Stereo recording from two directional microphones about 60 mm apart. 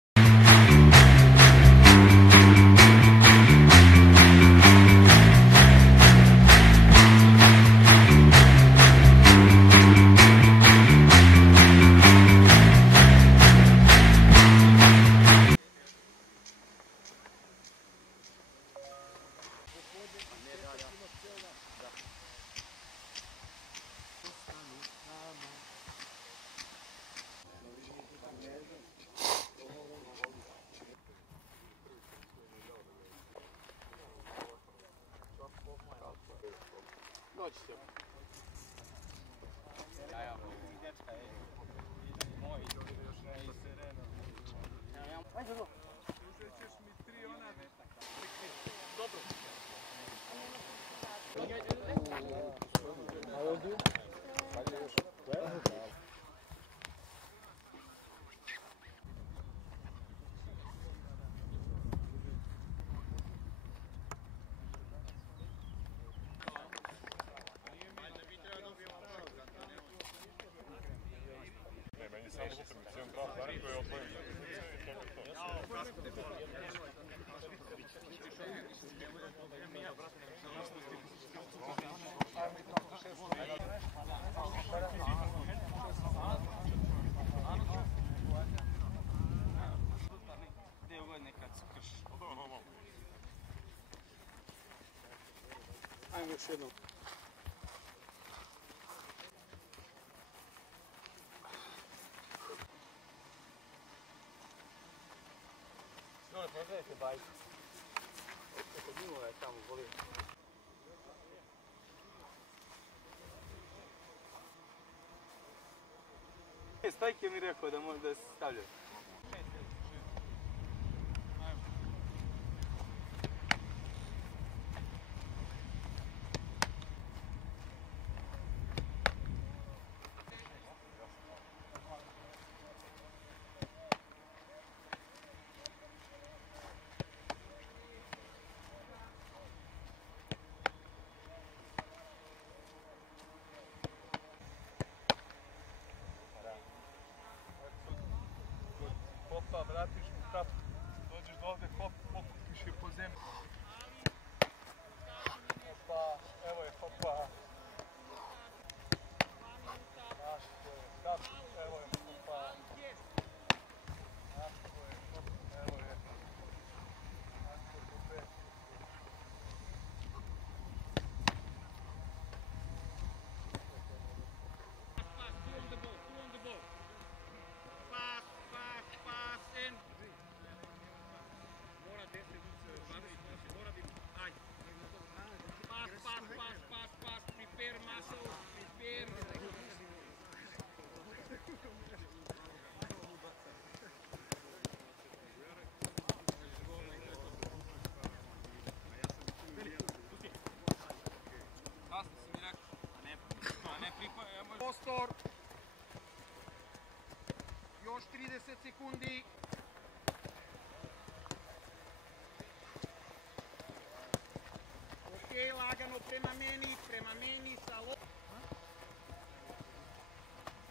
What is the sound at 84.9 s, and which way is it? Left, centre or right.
Vehicle, left.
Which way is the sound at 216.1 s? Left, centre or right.
Left.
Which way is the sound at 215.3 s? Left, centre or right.
Left.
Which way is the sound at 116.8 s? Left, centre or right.
Right.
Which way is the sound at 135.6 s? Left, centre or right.
Left.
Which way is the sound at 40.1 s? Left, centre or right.
Centre.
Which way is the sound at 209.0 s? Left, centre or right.
Centre.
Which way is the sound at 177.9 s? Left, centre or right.
Left.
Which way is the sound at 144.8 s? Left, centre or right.
Left.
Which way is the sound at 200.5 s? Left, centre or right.
Centre.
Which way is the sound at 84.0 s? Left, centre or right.
Left.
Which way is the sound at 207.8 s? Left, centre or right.
Centre.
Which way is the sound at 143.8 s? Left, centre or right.
Left.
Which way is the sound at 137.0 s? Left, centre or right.
Left.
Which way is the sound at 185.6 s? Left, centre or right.
Left.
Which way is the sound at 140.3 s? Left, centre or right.
Left.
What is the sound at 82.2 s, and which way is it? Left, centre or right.
Chop, centre.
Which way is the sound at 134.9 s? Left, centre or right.
Left.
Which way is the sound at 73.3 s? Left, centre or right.
Centre.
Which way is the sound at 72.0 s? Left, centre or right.
Centre.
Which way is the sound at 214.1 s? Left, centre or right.
Left.